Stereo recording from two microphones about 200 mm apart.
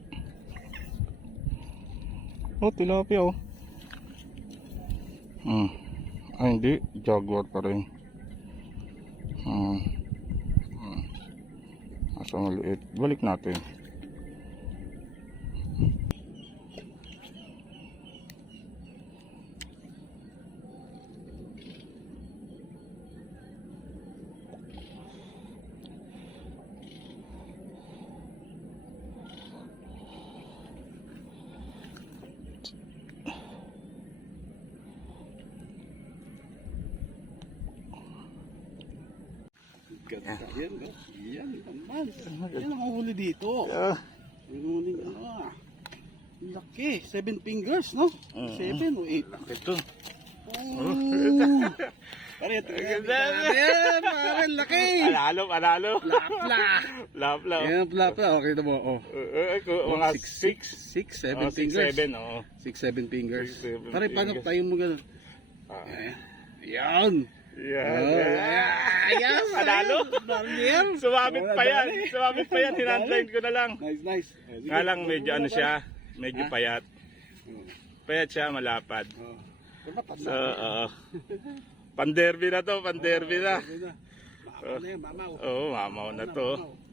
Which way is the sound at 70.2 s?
60° right (ahead or behind).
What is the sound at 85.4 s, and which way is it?
A man's voice, 5° left (ahead or behind).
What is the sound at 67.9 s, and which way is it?
Speech, 60° right (ahead or behind).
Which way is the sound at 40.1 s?
50° right (ahead or behind).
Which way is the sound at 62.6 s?
60° right (ahead or behind).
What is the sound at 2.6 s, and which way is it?
Speech, 20° right (ahead or behind).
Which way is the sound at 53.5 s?
55° right (ahead or behind).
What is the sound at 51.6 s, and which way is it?
Speech, centre (ahead or behind).